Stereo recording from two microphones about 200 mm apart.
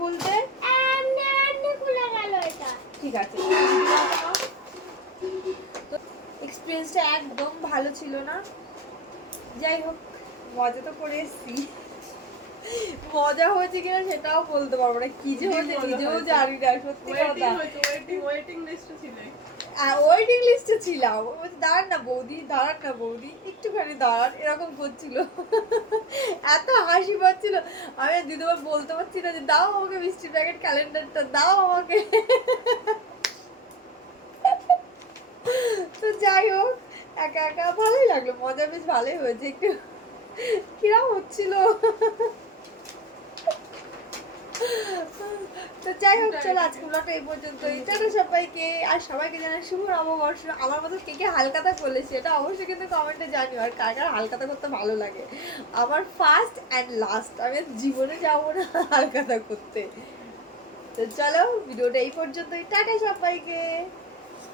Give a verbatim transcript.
খুলতে খুলে গেল এটা। ঠিক আছে, এক্সপিরিয়েন্সটা একদম ভালো ছিল না। যাই হোক, মজা তো করে এসছি। মজা হয়েছে কিনা সেটাও বলতে পারবো না, কি যে হয়েছে নিজেও জানি না। সত্যি কথা, ওয়েটিং লিস্টে ছিল। ওয়েটিং লিস্টে ছিলাম। দাঁড়ান না বৌদি, দাঁড়ান না বৌদি, একটুখানি দাঁড়ান, এরকম করছিল। এত হাসি পাচ্ছিল, আমি দিদিবার বলতে পারছি না যে দাও আমাকে মিষ্টি প্যাকেট, ক্যালেন্ডারটা দাও আমাকে। তো যাই হোক, একা একা ভালোই লাগলো, মজা বেশ ভালোই হয়েছে। একটু কিরম হচ্ছিল। তো যাই হোক, চলো আজকে ব্লগটা এই পর্যন্তই। টাটা সবাইকে, আর সবাইকে জানাই শুভ নববর্ষ। আমার মতো কে কে হালকাতা করলে সেটা অবশ্যই কিন্তু কমেন্টে জানিও, আর কার কার হালকাতা করতে ভালো লাগে। আমার ফার্স্ট অ্যান্ড লাস্ট, আমি জীবনে যাবো না হালকাতা করতে। তো চলো, ভিডিওটা এই পর্যন্তই। টাটা সবাইকে।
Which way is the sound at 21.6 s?
20° left (ahead or behind).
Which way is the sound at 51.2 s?
20° left (ahead or behind).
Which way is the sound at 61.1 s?
20° left (ahead or behind).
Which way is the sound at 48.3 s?
15° left (ahead or behind).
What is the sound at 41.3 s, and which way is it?
Speech, 20° left (ahead or behind).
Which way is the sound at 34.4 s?
15° left (ahead or behind).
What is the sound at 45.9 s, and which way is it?
A woman's voice, 20° left (ahead or behind).